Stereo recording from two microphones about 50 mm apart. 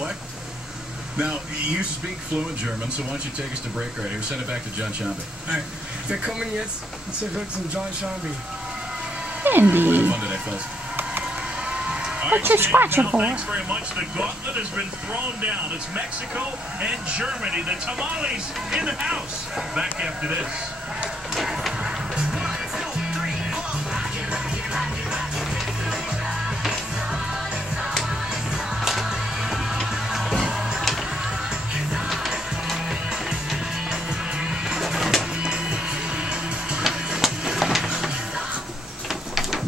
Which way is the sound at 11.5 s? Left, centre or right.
Centre.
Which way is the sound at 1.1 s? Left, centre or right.
Centre.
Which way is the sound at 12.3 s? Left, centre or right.
Right.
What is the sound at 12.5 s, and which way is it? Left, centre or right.
Speech, right.